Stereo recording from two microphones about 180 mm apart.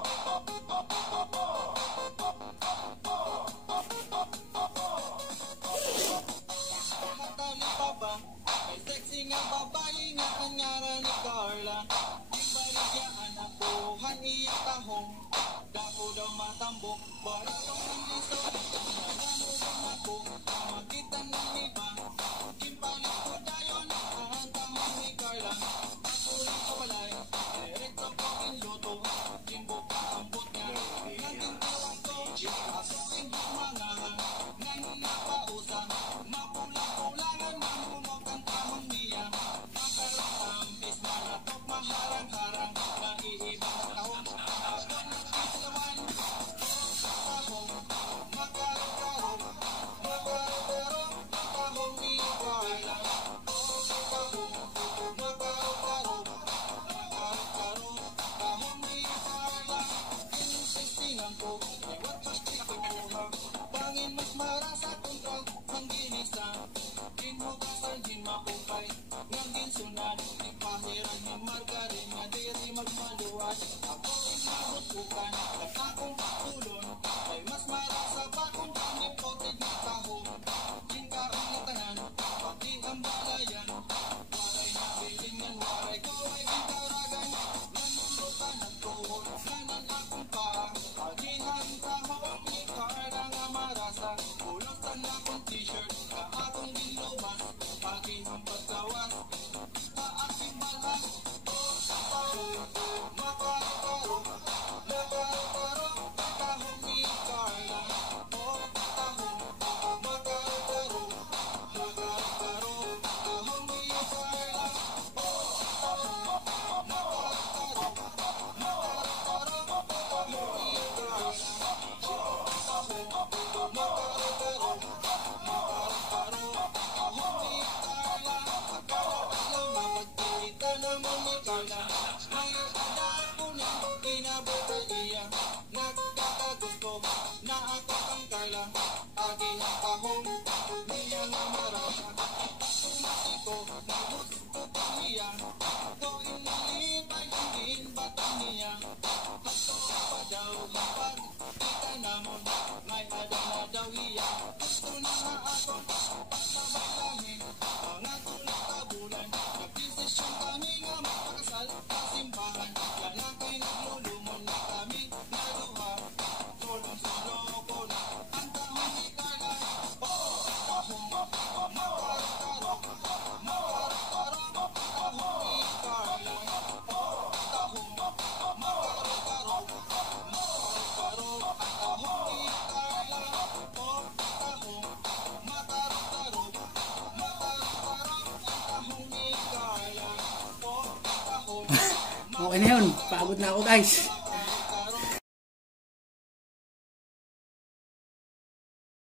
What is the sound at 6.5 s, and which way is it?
Music, 25° right (ahead or behind).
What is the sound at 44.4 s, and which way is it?
Music, 25° right (ahead or behind).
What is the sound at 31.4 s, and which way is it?
Music, 25° right (ahead or behind).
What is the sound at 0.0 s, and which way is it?
Music, 25° right (ahead or behind).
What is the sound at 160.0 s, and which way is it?
Music, 25° right (ahead or behind).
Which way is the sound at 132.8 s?
25° right (ahead or behind).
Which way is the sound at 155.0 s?
25° right (ahead or behind).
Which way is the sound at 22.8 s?
20° right (ahead or behind).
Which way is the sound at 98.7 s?
25° right (ahead or behind).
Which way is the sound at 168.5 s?
25° right (ahead or behind).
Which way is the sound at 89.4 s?
25° right (ahead or behind).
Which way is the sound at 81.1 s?
25° right (ahead or behind).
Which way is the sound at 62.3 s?
25° right (ahead or behind).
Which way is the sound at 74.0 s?
25° right (ahead or behind).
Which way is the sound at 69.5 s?
25° right (ahead or behind).